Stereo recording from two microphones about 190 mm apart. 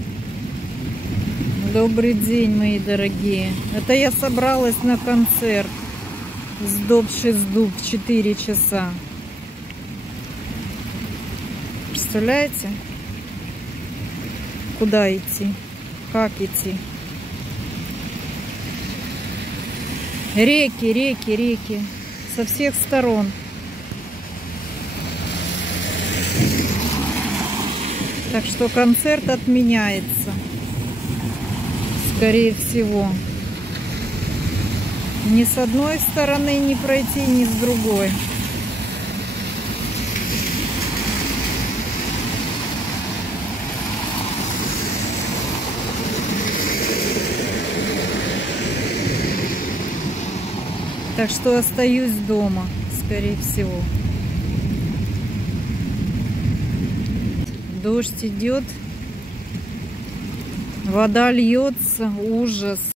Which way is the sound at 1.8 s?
5° left (ahead or behind).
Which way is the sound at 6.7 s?
10° left (ahead or behind).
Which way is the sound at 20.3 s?
5° left (ahead or behind).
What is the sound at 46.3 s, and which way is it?
Vehicle, 45° left (ahead or behind).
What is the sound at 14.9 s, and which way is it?
Speech, 10° left (ahead or behind).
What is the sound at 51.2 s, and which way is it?
Speech, 10° left (ahead or behind).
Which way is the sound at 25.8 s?
75° left (ahead or behind).